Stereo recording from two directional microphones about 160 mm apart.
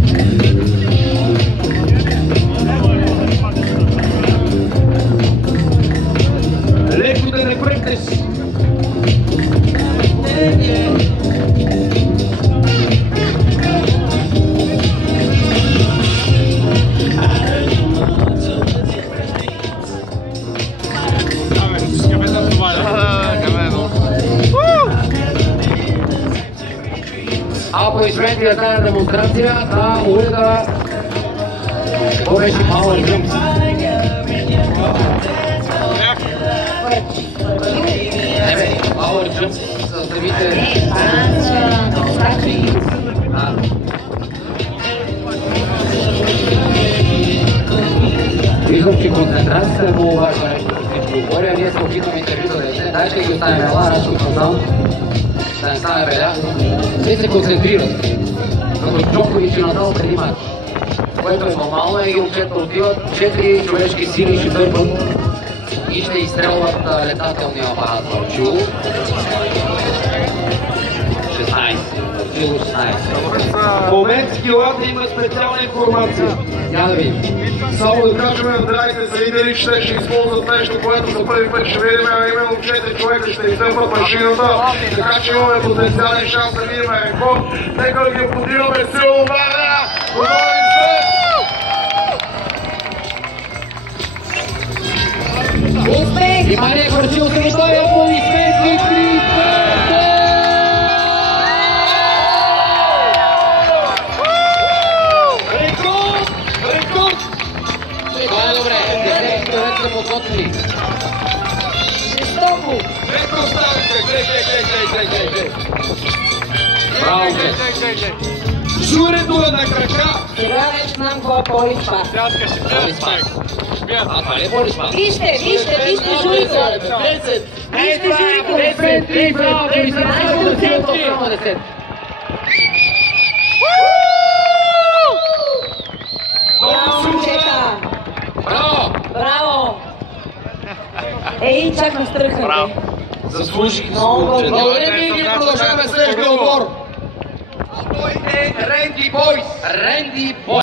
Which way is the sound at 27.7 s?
50° left (ahead or behind).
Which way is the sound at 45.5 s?
50° left (ahead or behind).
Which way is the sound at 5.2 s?
60° left (ahead or behind).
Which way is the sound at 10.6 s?
50° left (ahead or behind).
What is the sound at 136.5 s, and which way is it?
Basketball bounce, 35° left (ahead or behind).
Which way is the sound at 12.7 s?
50° left (ahead or behind).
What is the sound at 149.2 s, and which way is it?
A man's voice, 55° left (ahead or behind).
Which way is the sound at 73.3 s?
25° left (ahead or behind).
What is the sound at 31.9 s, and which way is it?
Music, 55° left (ahead or behind).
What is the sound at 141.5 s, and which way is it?
A man's voice, 50° left (ahead or behind).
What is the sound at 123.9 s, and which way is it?
Speech, 40° left (ahead or behind).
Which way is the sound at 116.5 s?
45° left (ahead or behind).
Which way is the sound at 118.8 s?
45° left (ahead or behind).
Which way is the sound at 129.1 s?
55° left (ahead or behind).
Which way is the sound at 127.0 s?
50° left (ahead or behind).